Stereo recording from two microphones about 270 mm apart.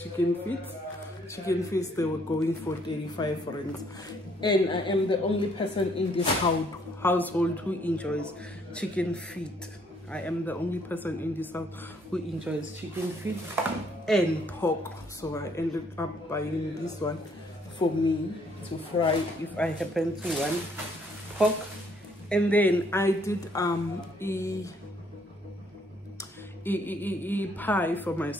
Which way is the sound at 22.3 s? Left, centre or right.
Centre.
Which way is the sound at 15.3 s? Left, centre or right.
Centre.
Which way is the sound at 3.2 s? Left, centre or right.
Centre.